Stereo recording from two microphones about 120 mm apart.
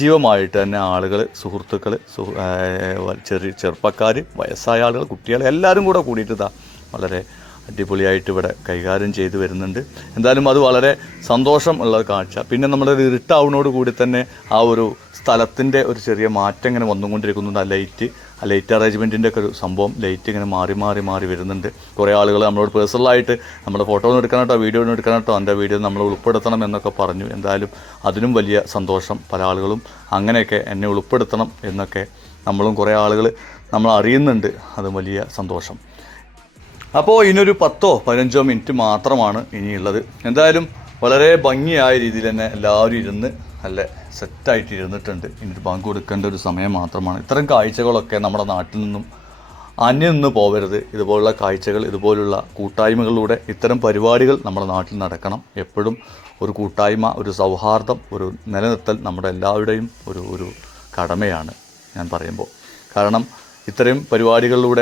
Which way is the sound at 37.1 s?
Centre (ahead or behind).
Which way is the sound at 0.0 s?
5° right (ahead or behind).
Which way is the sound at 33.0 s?
Centre (ahead or behind).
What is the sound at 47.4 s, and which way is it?
Speech, 10° right (ahead or behind).